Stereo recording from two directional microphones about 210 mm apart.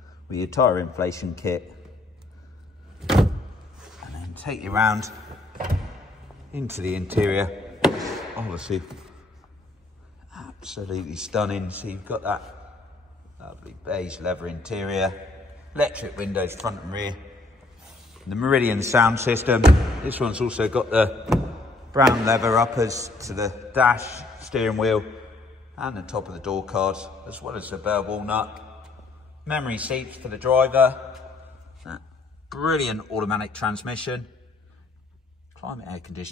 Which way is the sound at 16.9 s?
20° right (ahead or behind).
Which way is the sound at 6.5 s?
10° right (ahead or behind).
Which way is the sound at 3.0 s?
Centre (ahead or behind).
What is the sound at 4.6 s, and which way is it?
A man's voice, 10° right (ahead or behind).